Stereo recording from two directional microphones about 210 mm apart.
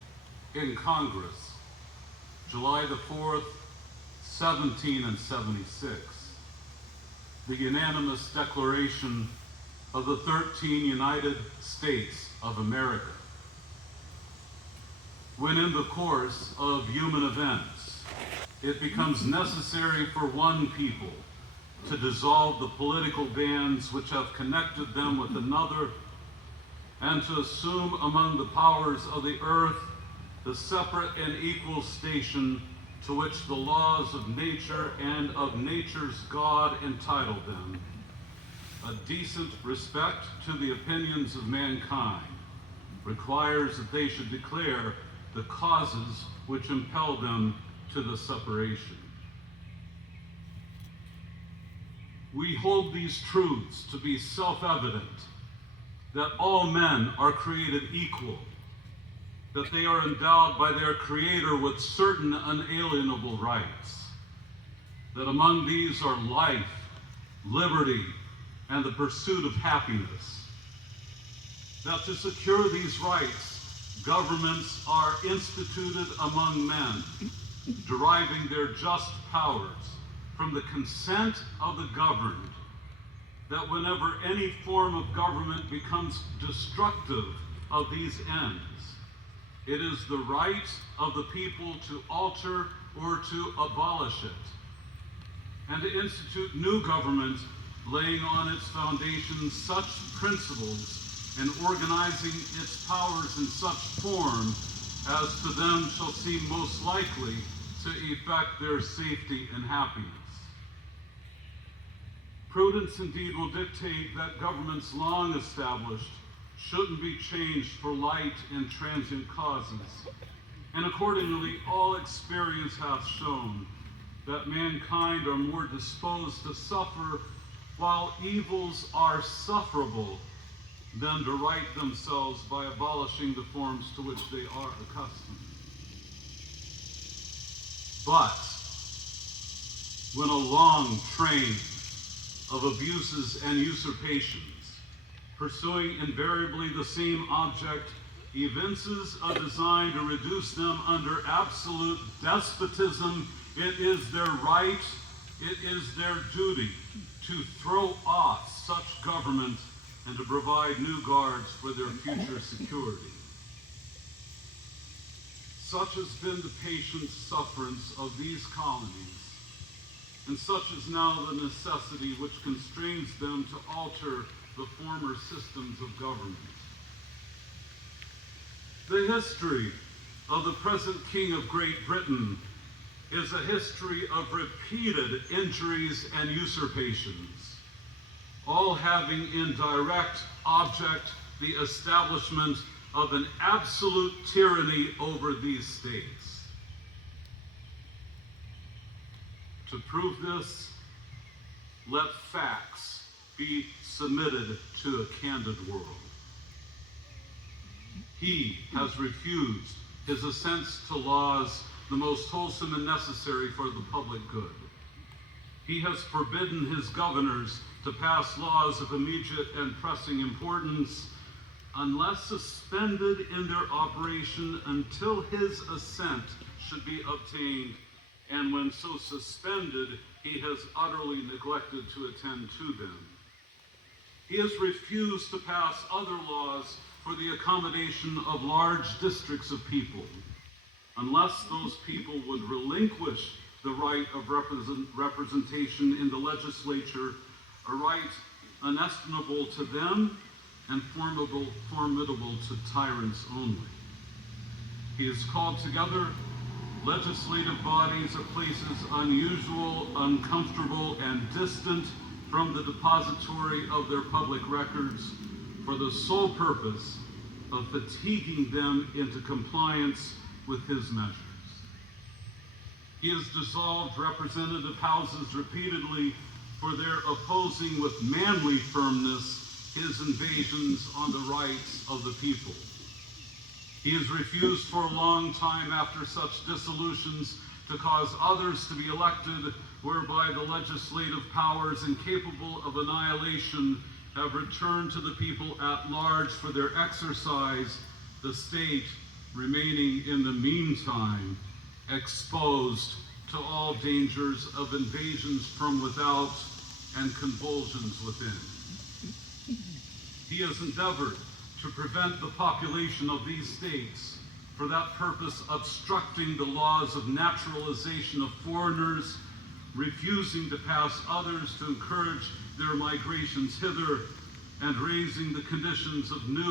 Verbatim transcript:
in Congress, July the fourth, seventeen and seventy-six. The unanimous Declaration of the thirteen United States of America. When in the course of human events, it becomes necessary for one people to dissolve the political bands which have connected them with another, and to assume among the powers of the earth the separate and equal station to which the laws of nature and of nature's God entitle them, a decent respect to the opinions of mankind requires that they should declare the causes which impel them to the separation. We hold these truths to be self-evident, that all men are created equal, that they are endowed by their Creator with certain unalienable rights, that among these are life, liberty, and the pursuit of happiness, that to secure these rights, governments are instituted among men, deriving their just powers from the consent of the governed, that whenever any form of government becomes destructive of these ends, it is the right of the people to alter or to abolish it, and to institute new government laying on its foundations such principles and organizing its powers in such form as to them shall seem most likely to effect their safety and happiness. Prudence indeed will dictate that governments long established shouldn't be changed for light and transient causes, and accordingly all experience hath shown that mankind are more disposed to suffer while evils are sufferable than to right themselves by abolishing the forms to which they are accustomed. But when a long train of abuses and usurpations, pursuing invariably the same object, evinces a design to reduce them under absolute despotism, it is their right, it is their duty to throw off such government and to provide new guards for their future security. Such has been the patient sufferance of these colonies And such is now the necessity which constrains them to alter the former systems of government. The history of the present King of Great Britain is a history of repeated injuries and usurpations, all having in direct object the establishment of an absolute tyranny over these states. To prove this, let facts be submitted to a candid world. He has refused his assents to laws the most wholesome and necessary for the public good. He has forbidden his governors to pass laws of immediate and pressing importance unless suspended in their operation until his assent should be obtained, and when so suspended, he has utterly neglected to attend to them. He has refused to pass other laws for the accommodation of large districts of people, unless those people would relinquish the right of represent, representation in the legislature, a right unestimable to them and formidable, formidable to tyrants only. He has called together legislative bodies of places unusual, uncomfortable, and distant from the depository of their public records for the sole purpose of fatiguing them into compliance with his measures. He has dissolved representative houses repeatedly for their opposing with manly firmness his invasions on the rights of the people. He has refused for a long time after such dissolutions to cause others to be elected, whereby the legislative powers incapable of annihilation have returned to the people at large for their exercise, the state remaining in the meantime exposed to all dangers of invasions from without and convulsions within. He has endeavored to prevent the population of these states, for that purpose obstructing the laws of naturalization of foreigners, refusing to pass others to encourage their migrations hither, and raising the conditions of new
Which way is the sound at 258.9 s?
15° right (ahead or behind).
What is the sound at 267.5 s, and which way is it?
Speech, 15° right (ahead or behind).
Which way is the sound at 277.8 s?
15° right (ahead or behind).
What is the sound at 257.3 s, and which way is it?
Speech, 15° right (ahead or behind).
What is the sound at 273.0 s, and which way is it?
Speech, 15° right (ahead or behind).